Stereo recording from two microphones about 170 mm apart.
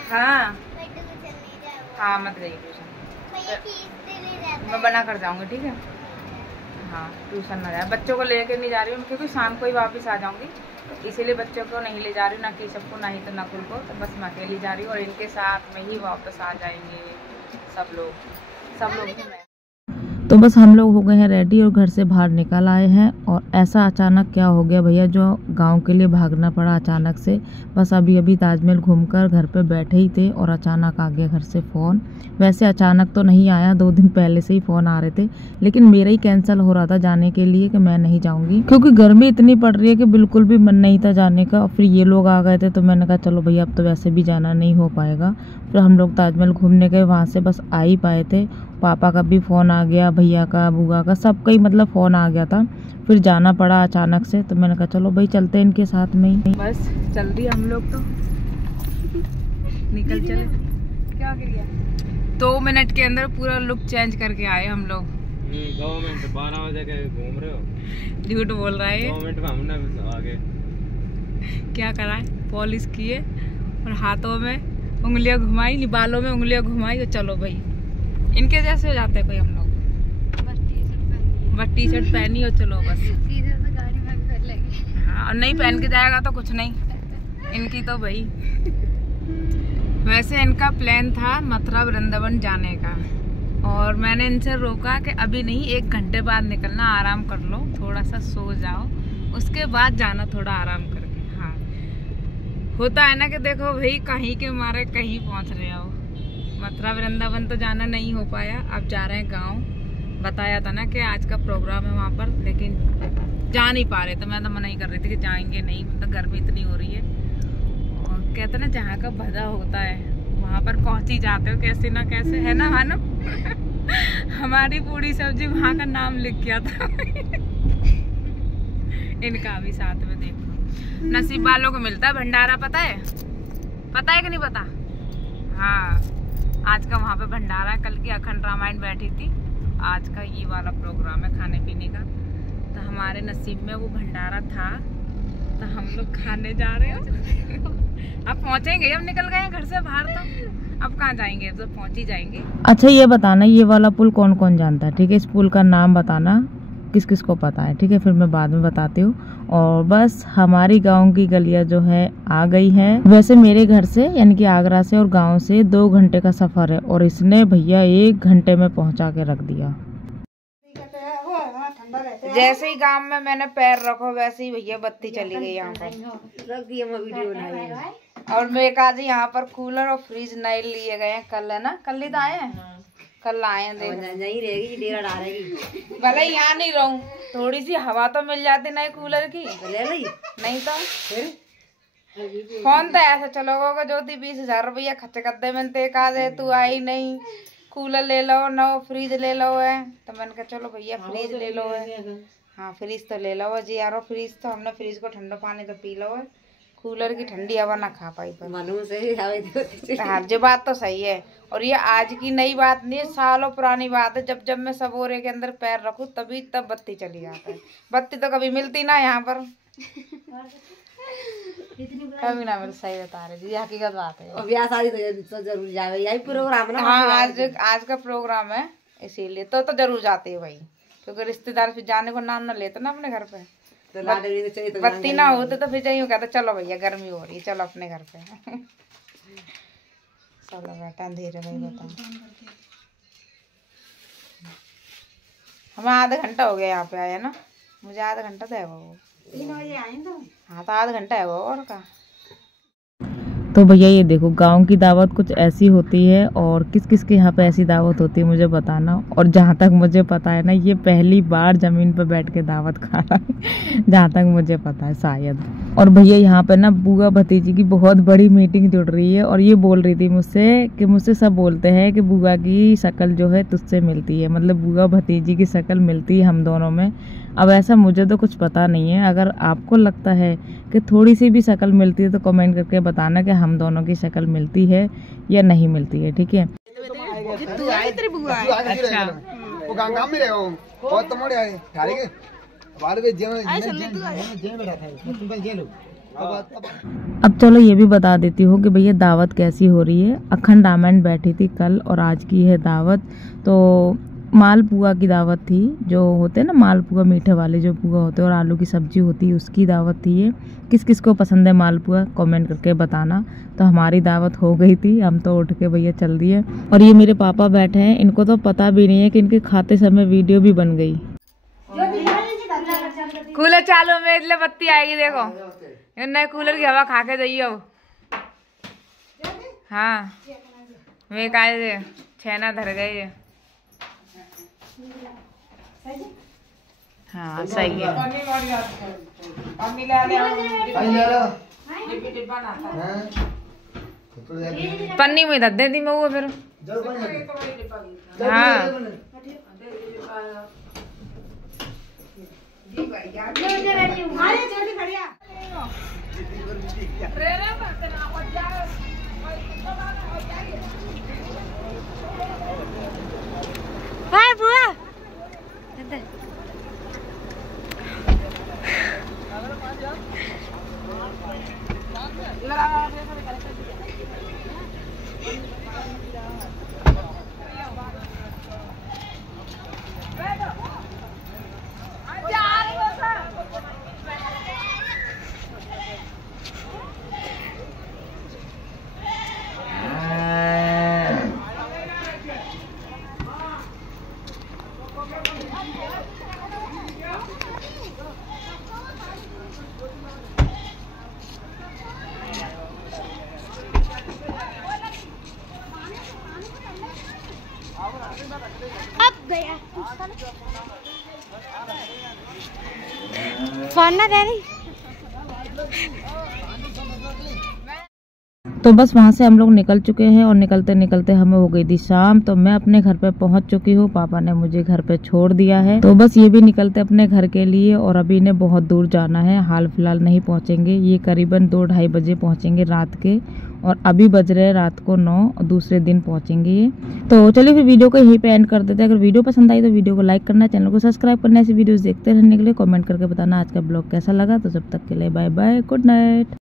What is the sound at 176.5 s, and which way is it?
Speech, 15° left (ahead or behind).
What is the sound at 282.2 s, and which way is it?
Speech, 20° left (ahead or behind).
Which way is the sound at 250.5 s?
10° right (ahead or behind).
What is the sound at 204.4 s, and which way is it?
A woman's voice, 40° right (ahead or behind).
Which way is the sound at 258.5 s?
15° left (ahead or behind).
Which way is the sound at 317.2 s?
55° left (ahead or behind).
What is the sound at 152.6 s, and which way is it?
Speech, 25° left (ahead or behind).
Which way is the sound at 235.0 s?
10° right (ahead or behind).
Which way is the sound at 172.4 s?
5° right (ahead or behind).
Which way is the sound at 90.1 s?
5° left (ahead or behind).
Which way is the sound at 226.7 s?
10° right (ahead or behind).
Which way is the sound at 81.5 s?
5° left (ahead or behind).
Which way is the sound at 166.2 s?
40° left (ahead or behind).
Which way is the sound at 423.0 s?
20° left (ahead or behind).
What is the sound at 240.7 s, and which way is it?
Speech, 30° right (ahead or behind).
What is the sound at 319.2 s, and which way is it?
Speech, 25° left (ahead or behind).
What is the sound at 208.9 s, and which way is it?
A woman's voice, 25° left (ahead or behind).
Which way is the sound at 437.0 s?
15° left (ahead or behind).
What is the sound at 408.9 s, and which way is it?
Children playing, 45° right (ahead or behind).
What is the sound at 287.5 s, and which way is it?
Speech, 15° right (ahead or behind).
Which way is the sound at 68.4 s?
5° left (ahead or behind).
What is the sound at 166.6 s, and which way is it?
Speech, 20° left (ahead or behind).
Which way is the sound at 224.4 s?
25° left (ahead or behind).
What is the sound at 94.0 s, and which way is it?
Speech, 5° left (ahead or behind).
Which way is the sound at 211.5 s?
10° right (ahead or behind).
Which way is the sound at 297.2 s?
15° left (ahead or behind).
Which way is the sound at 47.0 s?
20° left (ahead or behind).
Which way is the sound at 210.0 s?
15° right (ahead or behind).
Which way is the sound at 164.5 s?
20° left (ahead or behind).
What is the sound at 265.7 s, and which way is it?
Speech, 20° left (ahead or behind).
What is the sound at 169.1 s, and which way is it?
A man's voice, 30° left (ahead or behind).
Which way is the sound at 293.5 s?
30° right (ahead or behind).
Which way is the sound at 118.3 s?
10° left (ahead or behind).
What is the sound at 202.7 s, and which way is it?
A woman's voice, 10° right (ahead or behind).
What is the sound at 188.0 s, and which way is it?
A woman's voice, 10° right (ahead or behind).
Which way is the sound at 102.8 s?
5° left (ahead or behind).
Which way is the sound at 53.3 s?
20° left (ahead or behind).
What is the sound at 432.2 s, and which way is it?
Speech, 30° left (ahead or behind).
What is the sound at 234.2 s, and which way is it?
Speech, 30° left (ahead or behind).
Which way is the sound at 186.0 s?
35° right (ahead or behind).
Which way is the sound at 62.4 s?
Centre (ahead or behind).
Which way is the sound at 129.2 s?
5° left (ahead or behind).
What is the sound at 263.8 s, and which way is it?
Speech, 20° left (ahead or behind).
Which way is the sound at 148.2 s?
Centre (ahead or behind).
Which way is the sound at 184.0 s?
15° left (ahead or behind).